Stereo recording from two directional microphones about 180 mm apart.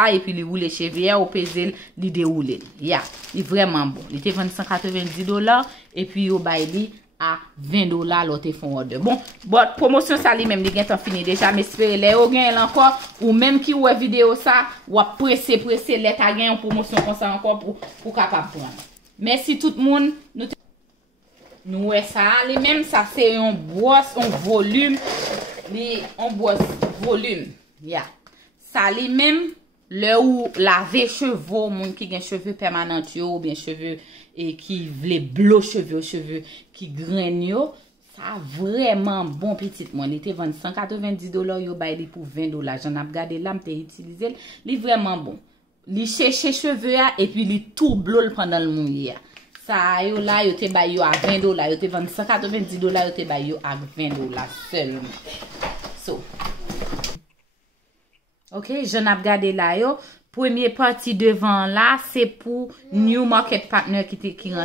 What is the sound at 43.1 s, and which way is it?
Speech, 15° right (ahead or behind).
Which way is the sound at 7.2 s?
25° right (ahead or behind).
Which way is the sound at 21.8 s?
30° right (ahead or behind).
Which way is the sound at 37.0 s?
25° right (ahead or behind).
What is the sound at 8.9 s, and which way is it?
Speech, 10° right (ahead or behind).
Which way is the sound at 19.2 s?
30° right (ahead or behind).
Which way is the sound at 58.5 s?
20° right (ahead or behind).